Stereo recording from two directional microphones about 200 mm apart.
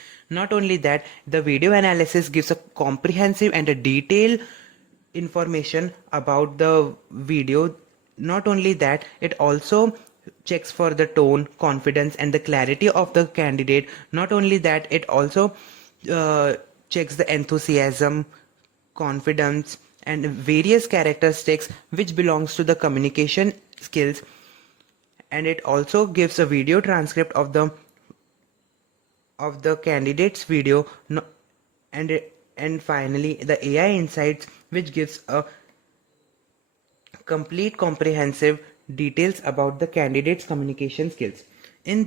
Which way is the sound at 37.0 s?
50° right (ahead or behind).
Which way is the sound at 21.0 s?
50° right (ahead or behind).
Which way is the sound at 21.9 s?
35° right (ahead or behind).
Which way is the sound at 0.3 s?
45° right (ahead or behind).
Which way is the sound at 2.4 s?
35° right (ahead or behind).